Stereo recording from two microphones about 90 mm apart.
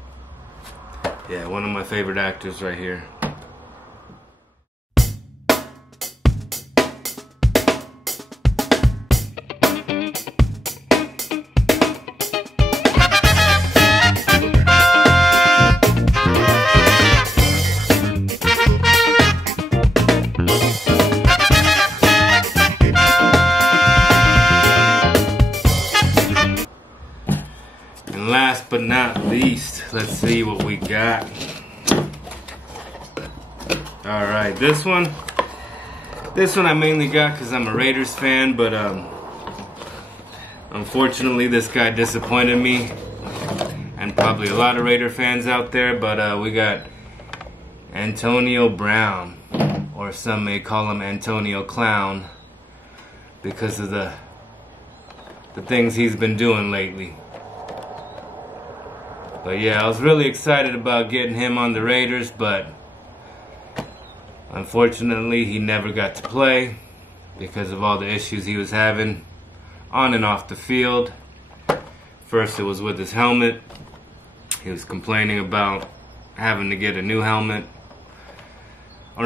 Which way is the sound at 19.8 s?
Centre (ahead or behind).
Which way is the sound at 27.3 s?
20° left (ahead or behind).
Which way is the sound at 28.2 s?
5° right (ahead or behind).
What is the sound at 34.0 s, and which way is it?
Speech, 10° right (ahead or behind).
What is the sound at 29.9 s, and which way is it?
Speech, 10° right (ahead or behind).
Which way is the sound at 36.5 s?
10° right (ahead or behind).